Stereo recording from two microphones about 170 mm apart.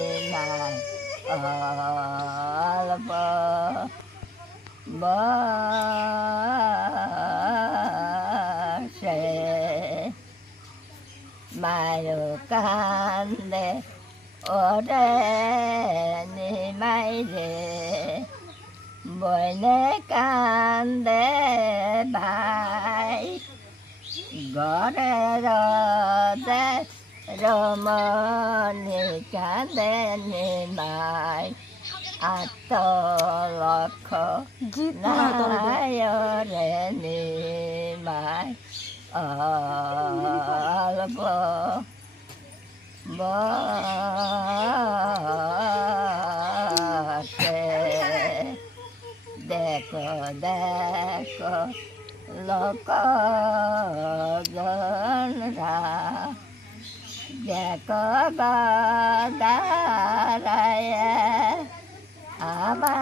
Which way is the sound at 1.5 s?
15° right (ahead or behind).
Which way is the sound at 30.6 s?
25° right (ahead or behind).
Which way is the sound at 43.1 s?
10° right (ahead or behind).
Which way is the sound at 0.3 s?
20° right (ahead or behind).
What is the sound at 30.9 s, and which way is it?
A woman's voice, 10° right (ahead or behind).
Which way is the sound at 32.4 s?
30° right (ahead or behind).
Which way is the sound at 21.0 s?
10° right (ahead or behind).